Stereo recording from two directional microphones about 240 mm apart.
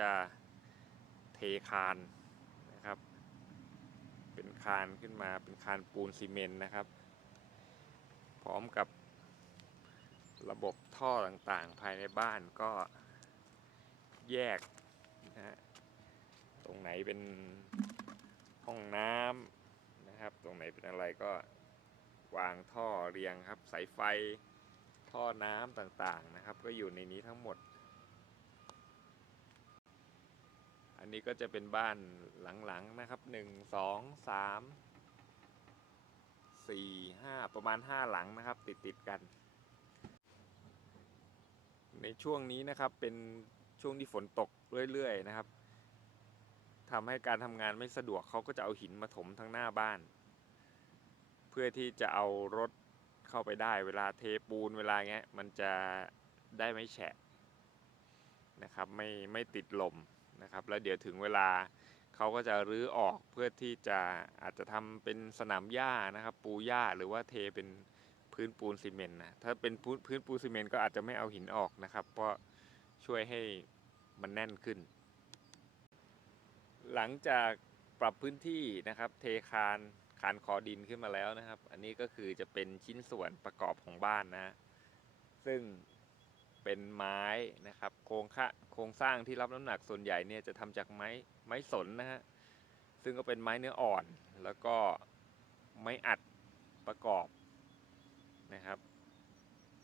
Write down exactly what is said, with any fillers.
จะเทคานนะครับเป็นคานขึ้นมาเป็นคานปูนซีเมนต์นะครับพร้อมกับระบบท่อต่างๆภายในบ้านก็แยกนะฮะตรงไหนเป็นห้องน้ำนะครับตรงไหนเป็นอะไรก็วางท่อเรียงครับสายไฟท่อน้ำต่างๆนะครับก็อยู่ในนี้ทั้งหมดอันนี้ก็จะเป็นบ้านหลังๆนะครับหนึ่ง สอง สาม สี่ ห้าประมาณห้าหลังนะครับติดๆกันในช่วงนี้นะครับเป็นช่วงที่ฝนตกเรื่อยๆนะครับทำให้การทำงานไม่สะดวกเขาก็จะเอาหินมาถมทั้งหน้าบ้านเพื่อที่จะเอารถเข้าไปได้เวลาเทปูนเวลาเงี้ยมันจะได้ไม่แฉะนะครับไม่ไม่ติดลมนะครับแล้วเดี๋ยวถึงเวลาเขาก็จะรื้อออกเพื่อที่จะอาจจะทำเป็นสนามหญ้านะครับปูหญ้าหรือว่าเทเป็นพื้นปูนซีเมนต์นะถ้าเป็นพื้นพื้นปูนซีเมนต์ก็อาจจะไม่เอาหินออกนะครับเพราะช่วยให้มันแน่นขึ้นหลังจากปรับพื้นที่นะครับเทคานคานคอดินขึ้นมาแล้วนะครับอันนี้ก็คือจะเป็นชิ้นส่วนประกอบของบ้านนะซึ่งเป็นไม้นะครับโครงค่าโครงสร้างที่รับน้ำหนักส่วนใหญ่เนี่ยจะทำจากไม้ไม้สนนะฮะซึ่งก็เป็นไม้เนื้ออ่อนแล้วก็ไม้อัดประกอบนะครับ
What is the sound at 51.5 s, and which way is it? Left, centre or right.
Speech, centre.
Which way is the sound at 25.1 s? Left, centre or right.
Left.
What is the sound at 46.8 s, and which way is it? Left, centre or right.
Speech, centre.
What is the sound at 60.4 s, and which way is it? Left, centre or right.
Speech, centre.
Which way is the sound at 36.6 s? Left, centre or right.
Centre.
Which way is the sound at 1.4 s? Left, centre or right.
Centre.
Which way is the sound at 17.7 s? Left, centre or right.
Centre.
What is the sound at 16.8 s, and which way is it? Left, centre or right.
Speech, right.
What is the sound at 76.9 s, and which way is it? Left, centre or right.
Speech, centre.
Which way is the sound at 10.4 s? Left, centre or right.
Centre.